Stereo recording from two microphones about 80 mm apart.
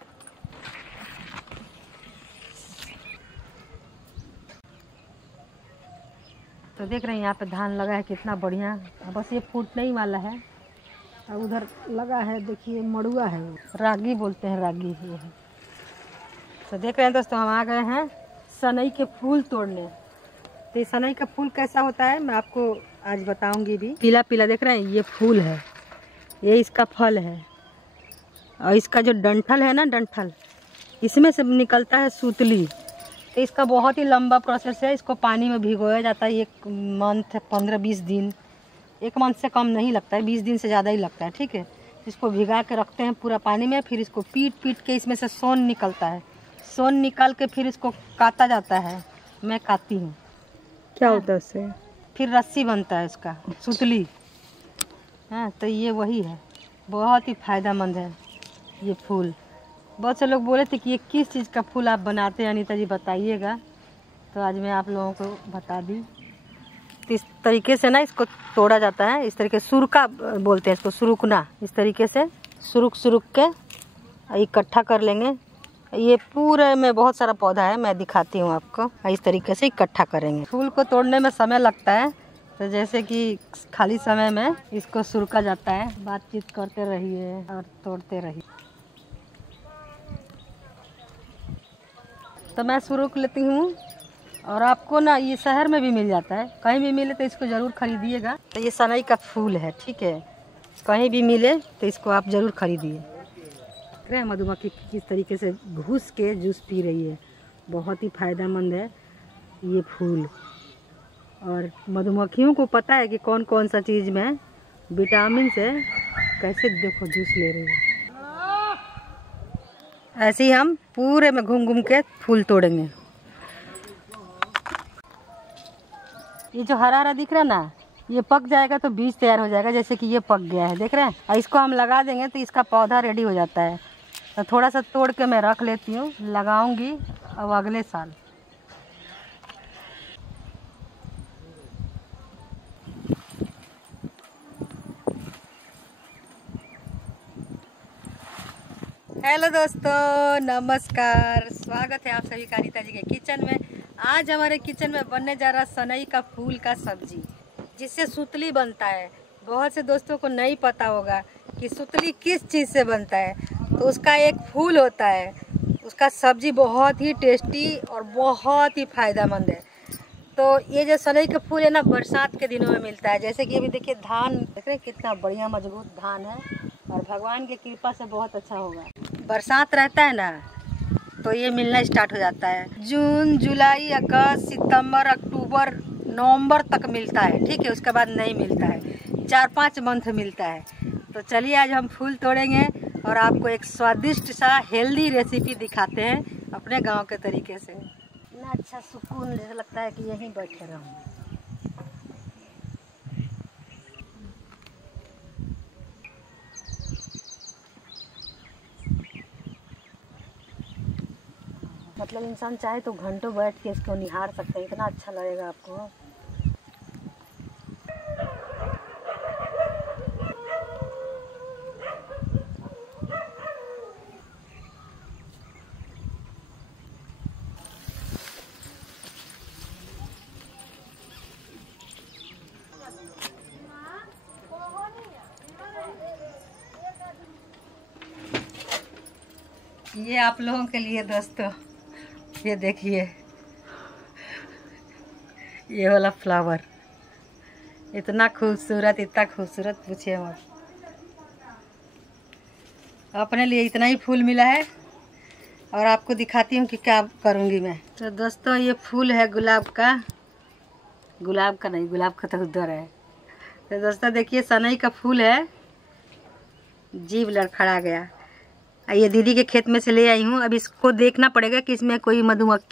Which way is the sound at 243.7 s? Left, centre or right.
Centre.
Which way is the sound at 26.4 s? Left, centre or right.
Left.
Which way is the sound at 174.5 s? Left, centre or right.
Right.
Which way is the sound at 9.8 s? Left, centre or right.
Right.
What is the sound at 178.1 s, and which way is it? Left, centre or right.
Speech, right.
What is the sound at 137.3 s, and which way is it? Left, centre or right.
Speech, centre.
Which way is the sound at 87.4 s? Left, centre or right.
Centre.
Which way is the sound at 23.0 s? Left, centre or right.
Left.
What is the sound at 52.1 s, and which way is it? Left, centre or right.
Speech, centre.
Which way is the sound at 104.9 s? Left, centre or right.
Left.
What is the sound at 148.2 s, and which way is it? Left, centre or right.
Clip-clop, right.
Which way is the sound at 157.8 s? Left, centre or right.
Centre.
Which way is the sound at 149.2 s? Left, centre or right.
Centre.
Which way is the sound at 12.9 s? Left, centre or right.
Right.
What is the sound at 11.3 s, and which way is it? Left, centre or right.
Speech, right.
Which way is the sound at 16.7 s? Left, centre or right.
Centre.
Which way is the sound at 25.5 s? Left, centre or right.
Centre.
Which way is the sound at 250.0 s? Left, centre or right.
Centre.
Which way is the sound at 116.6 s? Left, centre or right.
Left.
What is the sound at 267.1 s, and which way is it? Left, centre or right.
A woman's voice, centre.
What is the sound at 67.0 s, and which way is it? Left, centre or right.
A woman's voice, left.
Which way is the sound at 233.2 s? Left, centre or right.
Right.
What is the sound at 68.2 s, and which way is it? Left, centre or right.
Speech, centre.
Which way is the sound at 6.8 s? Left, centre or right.
Centre.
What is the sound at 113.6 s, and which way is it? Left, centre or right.
Speech, left.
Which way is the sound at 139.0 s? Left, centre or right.
Right.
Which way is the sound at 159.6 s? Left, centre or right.
Left.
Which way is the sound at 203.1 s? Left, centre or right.
Left.